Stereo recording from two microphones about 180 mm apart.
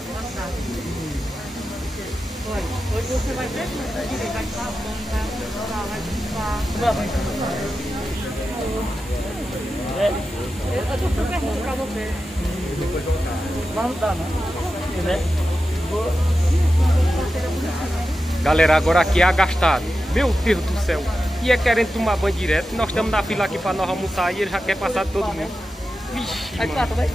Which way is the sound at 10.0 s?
Centre (ahead or behind).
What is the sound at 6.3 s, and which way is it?
Speech, centre (ahead or behind).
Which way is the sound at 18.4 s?
Centre (ahead or behind).